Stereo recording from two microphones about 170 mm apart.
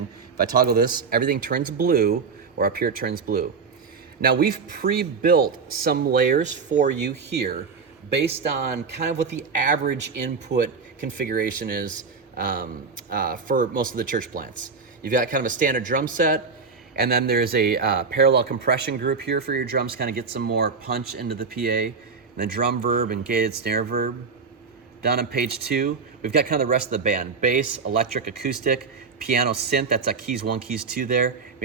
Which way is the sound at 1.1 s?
55° right (ahead or behind).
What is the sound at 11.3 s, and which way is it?
Speech, 55° right (ahead or behind).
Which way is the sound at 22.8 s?
40° right (ahead or behind).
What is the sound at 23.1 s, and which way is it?
Speech, 65° right (ahead or behind).